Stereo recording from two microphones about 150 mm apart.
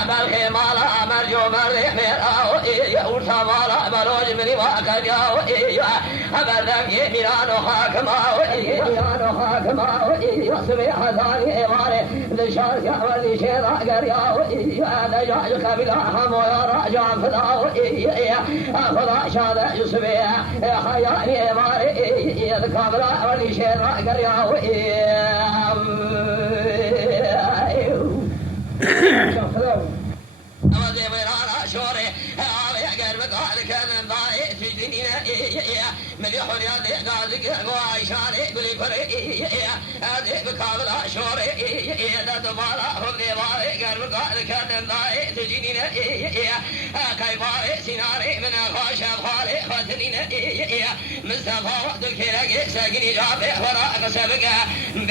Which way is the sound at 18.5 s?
50° right (ahead or behind).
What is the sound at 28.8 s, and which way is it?
Throat clearing, 10° right (ahead or behind).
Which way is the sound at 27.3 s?
50° right (ahead or behind).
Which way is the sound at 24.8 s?
50° right (ahead or behind).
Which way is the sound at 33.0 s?
25° left (ahead or behind).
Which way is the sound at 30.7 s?
25° left (ahead or behind).